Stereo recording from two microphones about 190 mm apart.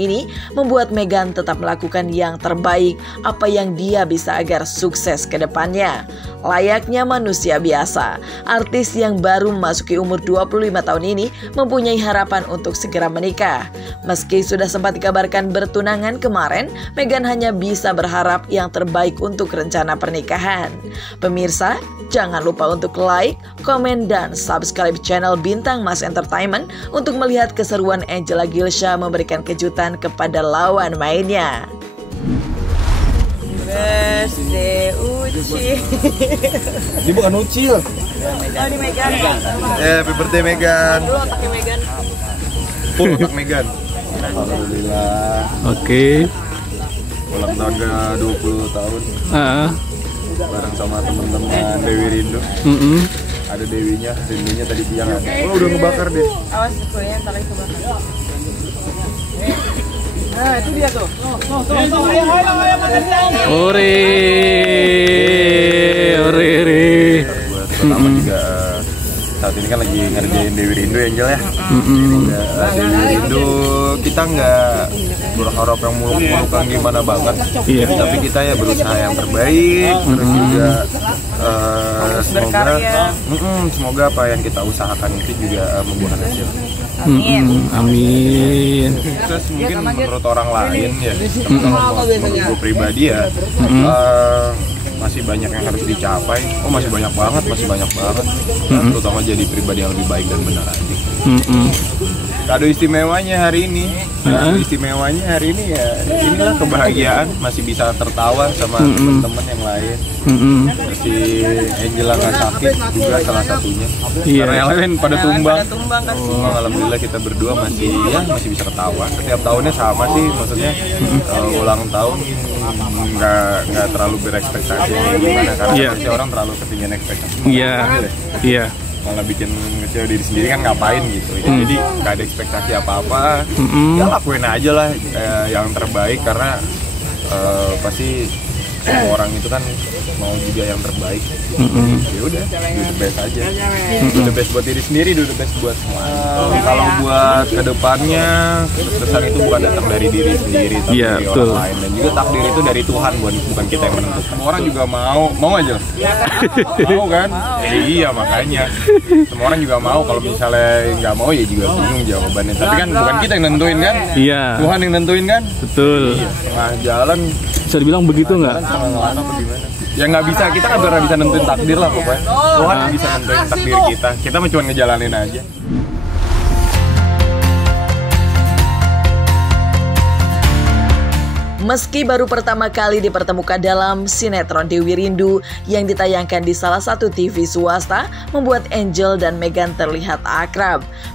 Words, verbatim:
ini membuat Meghan tetap melakukan yang terbaik apa yang dia bisa agar sukses ke depannya. Layaknya manusia biasa, artis yang baru memasuki umur dua puluh lima tahun ini mempunyai harapan untuk segera menikah. Meski sudah sempat dikabarkan bertunangan kemarin, Meghan hanya bisa berharap yang terbaik untuk rencana pernikahan. Pemirsa, jangan lupa untuk like, komen, dan subscribe channel Bintang Mas Entertainment untuk melihat keseruan Angela Gilsha memberikan kejutan kepada lawan mainnya. Birthday Uci. Ini bukan Uci loh. Oh, ini Meghan. Ya, happy birthday Meghan. Dulu otaknya Meghan. Full otak Meghan. Alhamdulillah. Oke. Okay. Ulang tahun ke dua puluh tahun. Uh. Bareng sama teman-teman Dewi Rindu. Mm -hmm. Ada Dewinya, Rindunya tadi siang ada. Oh, udah ngebakar deh. Awas kuenya entar lagi kebakar. Nah, itu dia tuh. Oh, oh, oh, oh, ayo, ayo, ayo, makan dia. Ore, ore, ore. Buat pertama juga saat ini kan lagi ngerjain Dewi Rindu ya, Angel ya. Dewi Rindu kita nggak berharap yang muluk-muluk yang gimana banget. Iya. Tapi kita ya berusaha yang terbaik. Terus juga uh, semoga, mm -mm, semoga apa yang kita usahakan itu juga uh, membuahkan hasil. Amin. Mm-hmm. Amin. Terus mungkin menurut orang lain ya, tapi kalau menurut gue pribadi ya, mm-hmm. uh, masih banyak yang harus dicapai. Oh masih banyak banget, masih banyak banget. Mm-hmm. Terutama jadi pribadi yang lebih baik dan benar aja. Mm-hmm. Kado istimewanya hari ini, kado uh-huh. istimewanya hari ini ya, inilah kebahagiaan masih bisa tertawa sama mm-hmm. teman-teman yang lain. Mm-hmm. Si Angela nggak sakit juga salah satunya. Iya. Karena yang lain pada tumbang. Pada tumbang kan. Oh, alhamdulillah kita berdua masih ya masih bisa ketawa. Setiap tahunnya sama sih, maksudnya mm-hmm. uh, ulang tahun nggak nggak terlalu berekspektasi gimana karena yeah. pasti orang terlalu ketinggian ekspektasi. Iya. Iya. Malah bikin kecewa diri sendiri kan ngapain gitu. Mm. Jadi nggak ada ekspektasi apa-apa. Mm-hmm. Ya lakuin aja lah eh, yang terbaik karena eh, pasti semua orang itu kan mau juga yang terbaik. Mm-hmm. Ya udah, do the best aja. Mm-hmm. Do the best buat diri sendiri, do the best buat semua. Uh, kalau buat kedepannya, kesuksesan itu bukan datang dari diri sendiri, tapi yeah, dari betul. Orang lain. Dan juga takdir itu dari Tuhan, bukan kita yang menentukan. Semua orang juga mau, mau aja. Mau kan? Eh, iya makanya. Semua orang juga mau. Kalau misalnya nggak mau ya juga bingung jawabannya. Tapi kan bukan kita yang nentuin kan? Iya. Tuhan yang nentuin kan? Betul. Iya. Tengah jalan. Bisa dibilang begitu nggak? Ya nggak bisa, kita nggak pernah bisa nentuin takdir lah pokoknya. Tuhan yang bisa nentuin takdir kita. Kita cuma ngejalanin aja. Meski baru pertama kali dipertemukan dalam sinetron Dewi Rindu yang ditayangkan di salah satu T V swasta, membuat Angel dan Meghan terlihat akrab.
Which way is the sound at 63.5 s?
Centre (ahead or behind).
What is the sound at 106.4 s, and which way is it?
Speech, 5° right (ahead or behind).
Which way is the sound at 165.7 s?
5° left (ahead or behind).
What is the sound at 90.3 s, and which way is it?
Speech, 5° right (ahead or behind).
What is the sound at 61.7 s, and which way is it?
Speech, 35° right (ahead or behind).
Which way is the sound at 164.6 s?
5° right (ahead or behind).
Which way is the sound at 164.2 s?
5° left (ahead or behind).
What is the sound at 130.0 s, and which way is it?
Speech, 5° right (ahead or behind).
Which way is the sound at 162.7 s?
10° right (ahead or behind).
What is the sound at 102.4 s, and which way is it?
Speech, 5° right (ahead or behind).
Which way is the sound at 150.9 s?
5° left (ahead or behind).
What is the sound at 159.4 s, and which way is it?
Speech, 5° right (ahead or behind).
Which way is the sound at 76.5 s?
10° right (ahead or behind).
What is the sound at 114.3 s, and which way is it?
Speech, centre (ahead or behind).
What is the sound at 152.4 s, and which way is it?
Speech, 10° right (ahead or behind).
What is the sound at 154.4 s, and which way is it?
Speech, 5° right (ahead or behind).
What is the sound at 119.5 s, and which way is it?
Speech, 5° right (ahead or behind).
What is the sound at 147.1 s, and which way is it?
Speech, 5° right (ahead or behind).